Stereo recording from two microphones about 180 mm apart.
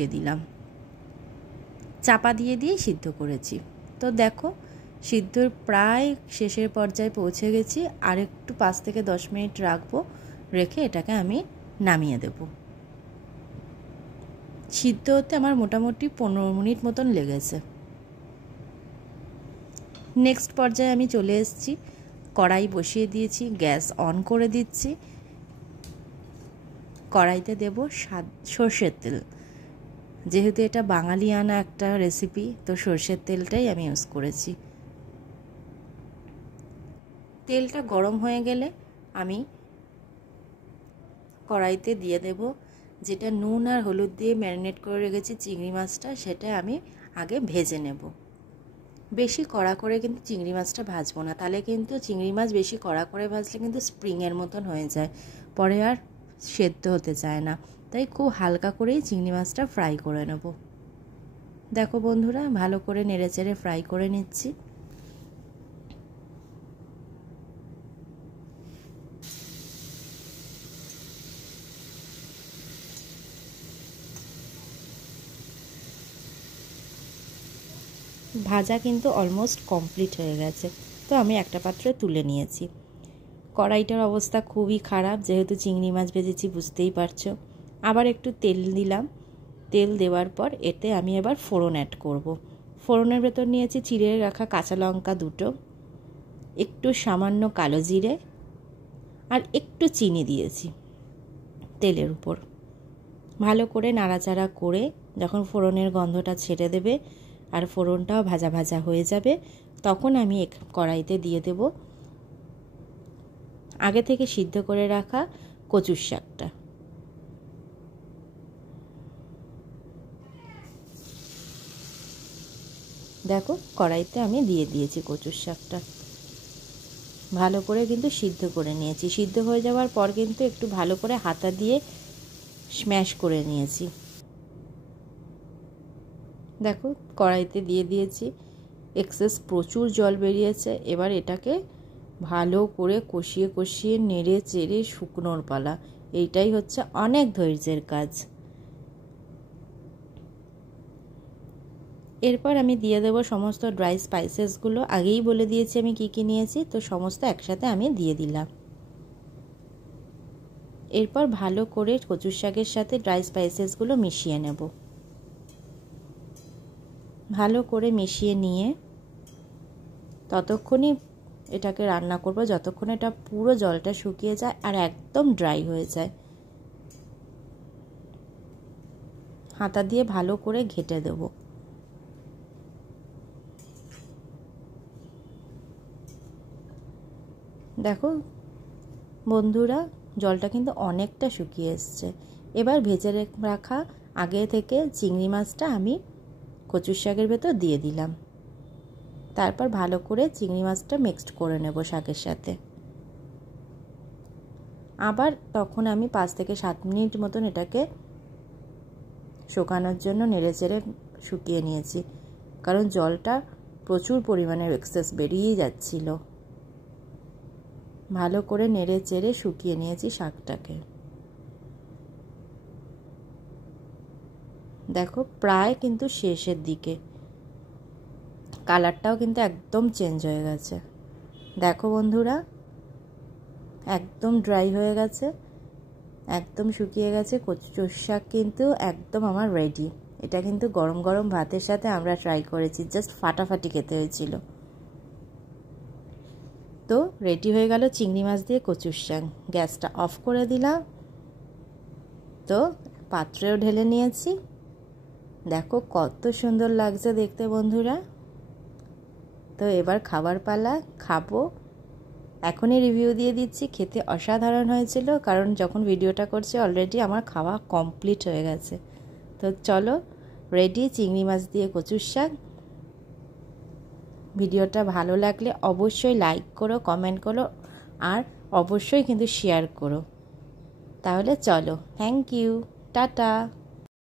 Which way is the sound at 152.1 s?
30° right (ahead or behind).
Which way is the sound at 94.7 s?
30° right (ahead or behind).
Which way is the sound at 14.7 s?
45° right (ahead or behind).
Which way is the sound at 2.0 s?
50° right (ahead or behind).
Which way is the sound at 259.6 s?
20° right (ahead or behind).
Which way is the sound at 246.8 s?
20° right (ahead or behind).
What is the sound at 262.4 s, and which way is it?
A woman's voice, 20° right (ahead or behind).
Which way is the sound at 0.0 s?
50° right (ahead or behind).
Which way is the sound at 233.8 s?
20° right (ahead or behind).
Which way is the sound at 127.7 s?
25° right (ahead or behind).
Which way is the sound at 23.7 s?
45° right (ahead or behind).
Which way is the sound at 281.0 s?
25° right (ahead or behind).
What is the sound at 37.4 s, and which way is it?
A woman's voice, 45° right (ahead or behind).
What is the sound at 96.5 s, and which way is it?
Speech, 30° right (ahead or behind).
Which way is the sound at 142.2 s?
25° right (ahead or behind).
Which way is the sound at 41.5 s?
45° right (ahead or behind).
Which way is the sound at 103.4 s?
35° right (ahead or behind).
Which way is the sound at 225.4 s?
20° right (ahead or behind).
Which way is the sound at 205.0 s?
20° right (ahead or behind).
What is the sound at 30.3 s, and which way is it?
A woman's voice, 45° right (ahead or behind).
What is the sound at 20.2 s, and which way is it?
A woman's voice, 45° right (ahead or behind).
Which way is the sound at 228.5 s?
20° right (ahead or behind).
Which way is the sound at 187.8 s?
25° right (ahead or behind).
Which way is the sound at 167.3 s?
25° right (ahead or behind).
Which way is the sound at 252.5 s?
20° right (ahead or behind).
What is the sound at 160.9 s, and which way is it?
A woman's voice, 25° right (ahead or behind).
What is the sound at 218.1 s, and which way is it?
A woman's voice, 20° right (ahead or behind).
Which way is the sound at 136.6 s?
25° right (ahead or behind).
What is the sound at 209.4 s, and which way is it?
A woman's voice, 15° right (ahead or behind).